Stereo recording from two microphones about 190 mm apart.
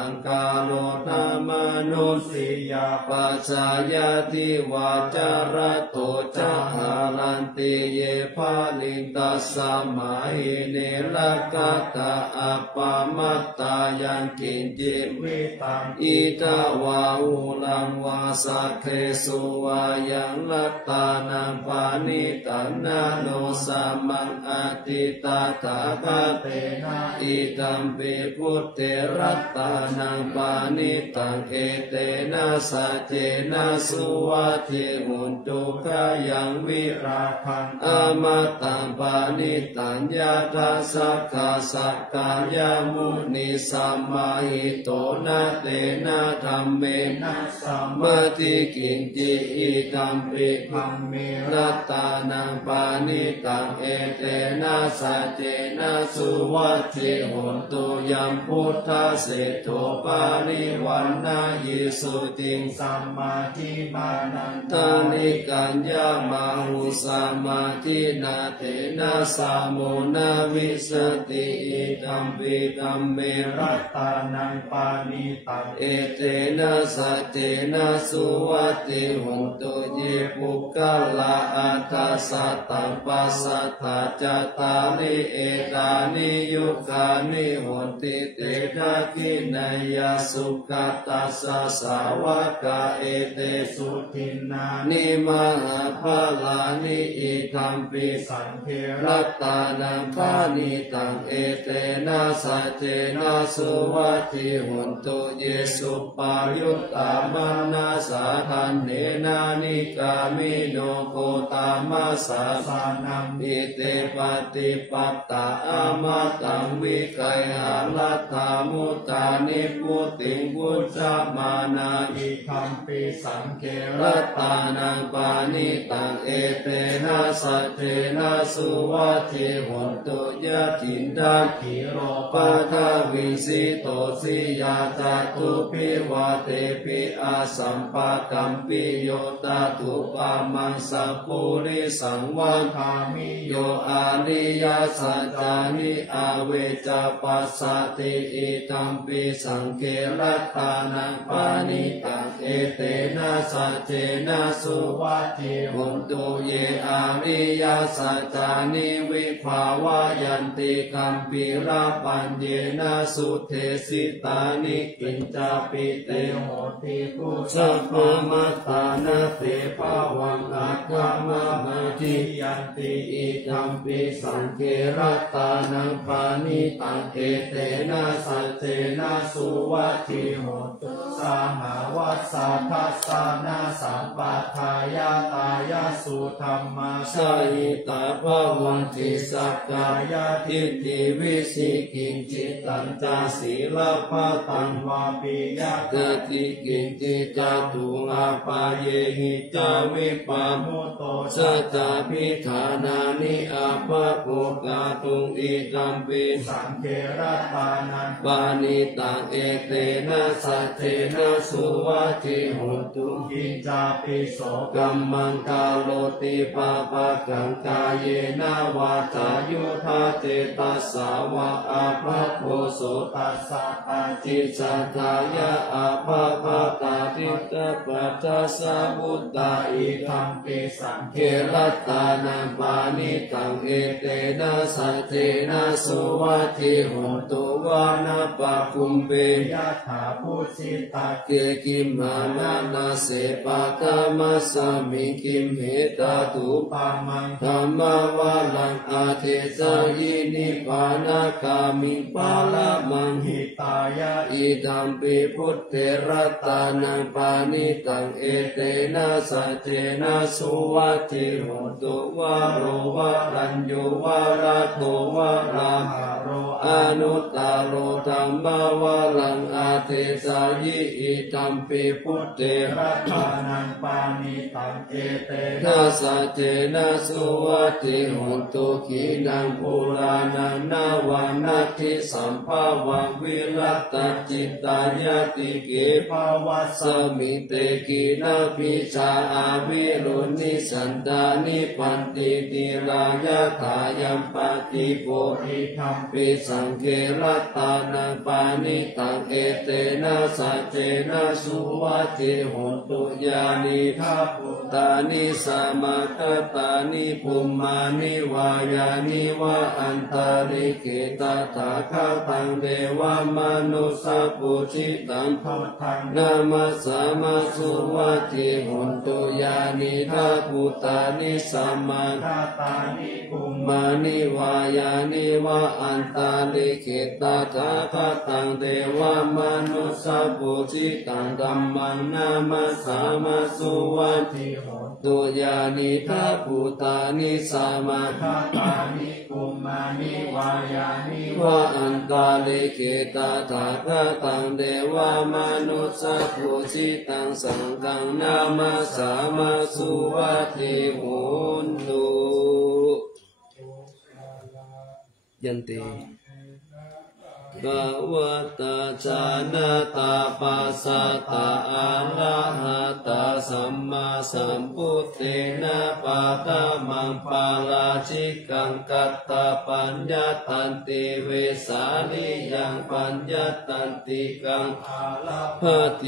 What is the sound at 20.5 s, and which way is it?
Mantra, 15° left (ahead or behind).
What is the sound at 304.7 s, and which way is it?
Mantra, 20° left (ahead or behind).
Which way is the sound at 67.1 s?
15° left (ahead or behind).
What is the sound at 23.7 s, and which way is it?
Mantra, 20° left (ahead or behind).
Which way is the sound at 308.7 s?
25° left (ahead or behind).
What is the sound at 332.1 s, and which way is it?
Mantra, 25° left (ahead or behind).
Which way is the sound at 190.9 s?
20° left (ahead or behind).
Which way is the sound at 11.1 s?
20° left (ahead or behind).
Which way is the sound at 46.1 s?
20° left (ahead or behind).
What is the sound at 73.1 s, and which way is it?
Mantra, 20° left (ahead or behind).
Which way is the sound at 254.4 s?
20° left (ahead or behind).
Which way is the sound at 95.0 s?
20° left (ahead or behind).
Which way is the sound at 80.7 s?
15° left (ahead or behind).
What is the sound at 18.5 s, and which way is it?
Mantra, 20° left (ahead or behind).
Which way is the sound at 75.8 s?
20° left (ahead or behind).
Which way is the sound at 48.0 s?
20° left (ahead or behind).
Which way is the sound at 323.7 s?
20° left (ahead or behind).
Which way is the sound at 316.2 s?
25° left (ahead or behind).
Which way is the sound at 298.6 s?
25° left (ahead or behind).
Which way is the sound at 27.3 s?
20° left (ahead or behind).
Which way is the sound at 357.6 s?
30° left (ahead or behind).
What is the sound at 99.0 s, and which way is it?
Mantra, 15° left (ahead or behind).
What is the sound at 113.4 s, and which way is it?
Mantra, 15° left (ahead or behind).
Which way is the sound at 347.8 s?
20° left (ahead or behind).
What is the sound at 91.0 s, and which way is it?
Mantra, 20° left (ahead or behind).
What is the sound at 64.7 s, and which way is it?
Mantra, 20° left (ahead or behind).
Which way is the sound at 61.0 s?
20° left (ahead or behind).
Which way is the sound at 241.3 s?
20° left (ahead or behind).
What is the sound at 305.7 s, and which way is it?
Mantra, 20° left (ahead or behind).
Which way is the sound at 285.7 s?
25° left (ahead or behind).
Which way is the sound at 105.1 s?
20° left (ahead or behind).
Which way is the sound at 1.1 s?
20° left (ahead or behind).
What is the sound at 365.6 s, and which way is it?
Mantra, 25° left (ahead or behind).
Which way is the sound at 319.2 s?
20° left (ahead or behind).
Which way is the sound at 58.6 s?
20° left (ahead or behind).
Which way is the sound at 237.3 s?
20° left (ahead or behind).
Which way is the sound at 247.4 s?
20° left (ahead or behind).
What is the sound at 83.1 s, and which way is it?
Mantra, 20° left (ahead or behind).